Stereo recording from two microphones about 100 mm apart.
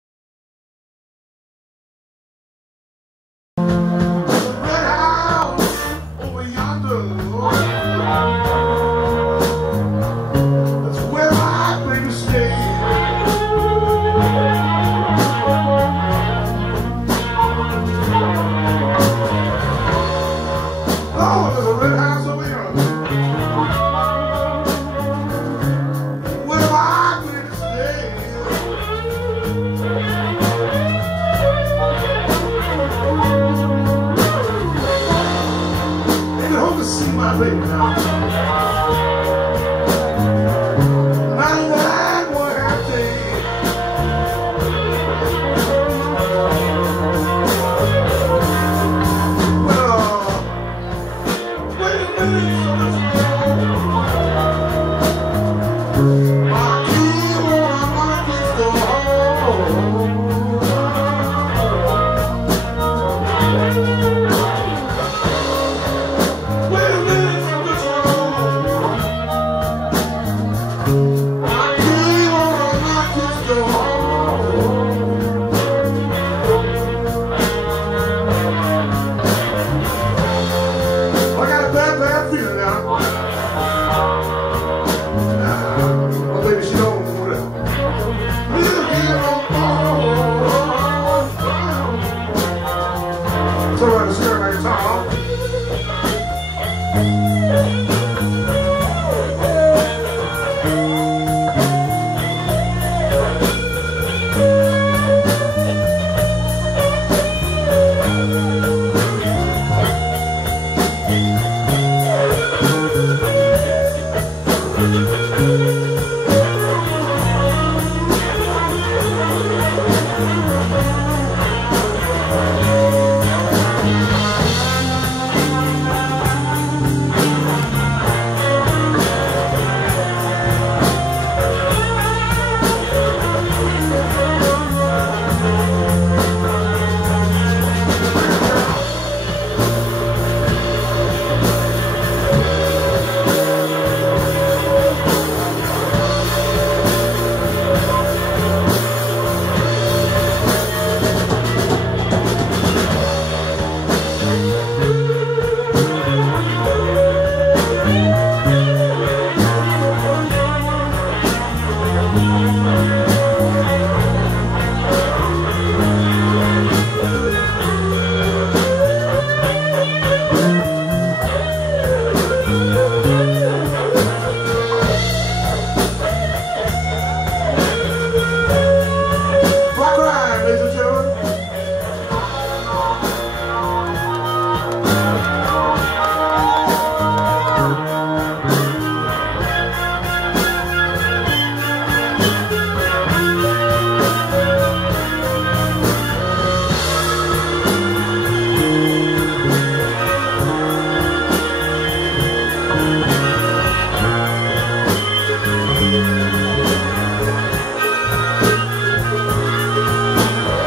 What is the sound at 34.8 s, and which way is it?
Music, 40° left (ahead or behind).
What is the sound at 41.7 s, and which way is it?
Music, 25° left (ahead or behind).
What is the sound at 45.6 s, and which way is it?
Music, 35° left (ahead or behind).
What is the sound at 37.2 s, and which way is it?
Music, 30° left (ahead or behind).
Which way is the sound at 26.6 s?
20° left (ahead or behind).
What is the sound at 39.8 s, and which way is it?
Music, 20° left (ahead or behind).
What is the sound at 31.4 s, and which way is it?
Music, 40° left (ahead or behind).